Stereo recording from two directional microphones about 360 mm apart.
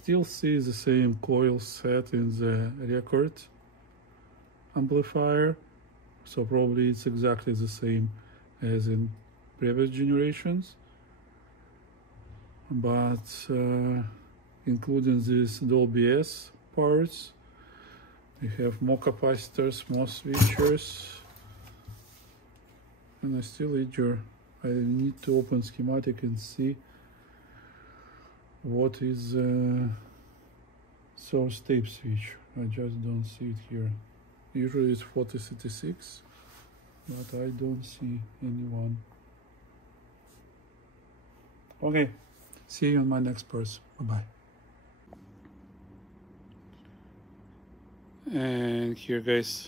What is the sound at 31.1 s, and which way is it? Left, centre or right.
Speech, right.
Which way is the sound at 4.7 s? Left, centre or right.
Right.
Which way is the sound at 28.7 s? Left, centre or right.
Right.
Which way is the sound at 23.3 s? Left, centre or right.
Right.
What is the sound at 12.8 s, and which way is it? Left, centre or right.
Speech, right.